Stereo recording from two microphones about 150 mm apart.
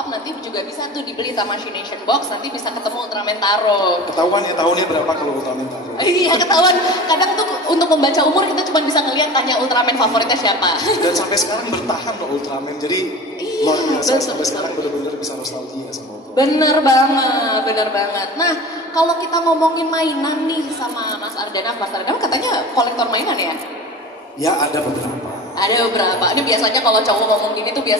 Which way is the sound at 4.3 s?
25° left (ahead or behind).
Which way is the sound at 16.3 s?
20° left (ahead or behind).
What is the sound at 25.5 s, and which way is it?
A man's voice, 25° left (ahead or behind).